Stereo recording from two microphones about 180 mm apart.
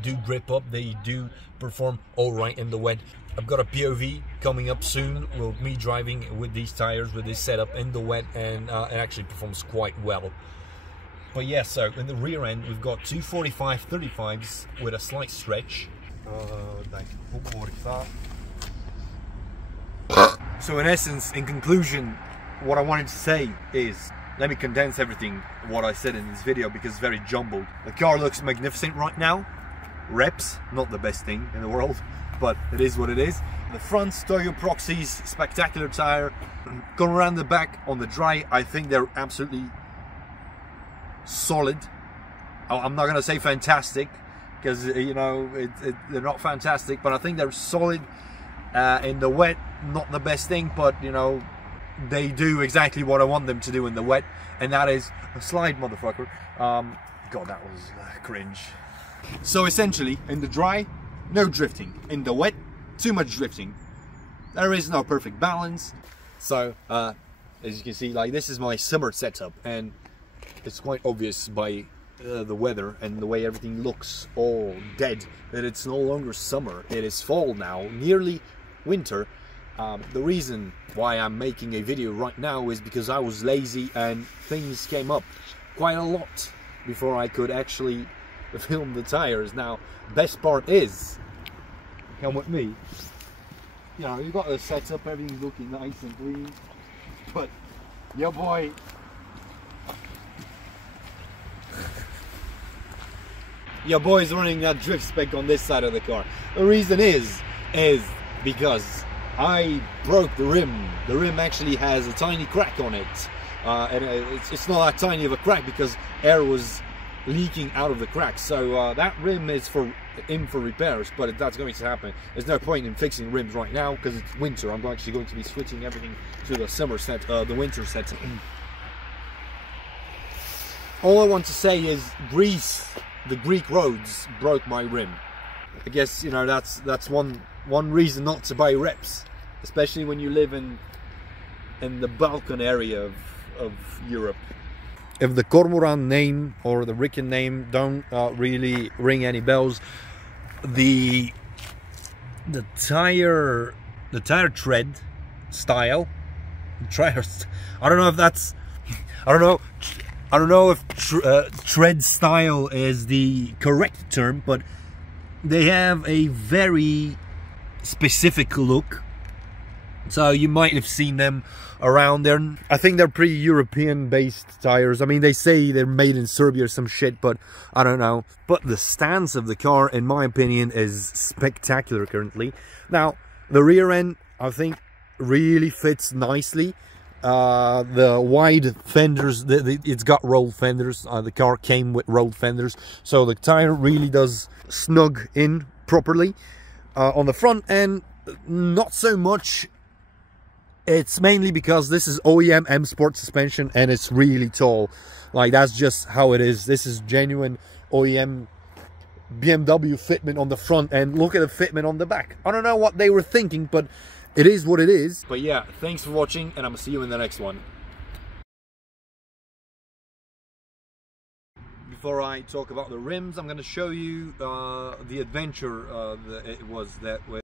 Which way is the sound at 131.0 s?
25° right (ahead or behind).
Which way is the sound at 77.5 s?
10° right (ahead or behind).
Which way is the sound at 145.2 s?
Centre (ahead or behind).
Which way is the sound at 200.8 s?
15° right (ahead or behind).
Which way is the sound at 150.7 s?
20° right (ahead or behind).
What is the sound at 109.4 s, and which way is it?
Speech, 35° right (ahead or behind).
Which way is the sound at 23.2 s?
Centre (ahead or behind).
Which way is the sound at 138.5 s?
20° right (ahead or behind).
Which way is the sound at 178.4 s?
5° right (ahead or behind).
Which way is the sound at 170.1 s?
Centre (ahead or behind).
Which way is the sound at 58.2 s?
Centre (ahead or behind).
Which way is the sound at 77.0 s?
25° right (ahead or behind).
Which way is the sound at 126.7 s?
35° right (ahead or behind).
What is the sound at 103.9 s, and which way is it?
Speech, 30° right (ahead or behind).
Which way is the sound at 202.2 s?
25° right (ahead or behind).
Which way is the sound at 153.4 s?
10° left (ahead or behind).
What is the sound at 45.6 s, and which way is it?
A man's voice, 5° right (ahead or behind).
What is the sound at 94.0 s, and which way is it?
Speech, 25° right (ahead or behind).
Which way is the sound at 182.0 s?
10° right (ahead or behind).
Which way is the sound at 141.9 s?
15° right (ahead or behind).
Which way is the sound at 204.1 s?
20° right (ahead or behind).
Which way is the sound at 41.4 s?
Centre (ahead or behind).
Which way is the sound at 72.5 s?
20° right (ahead or behind).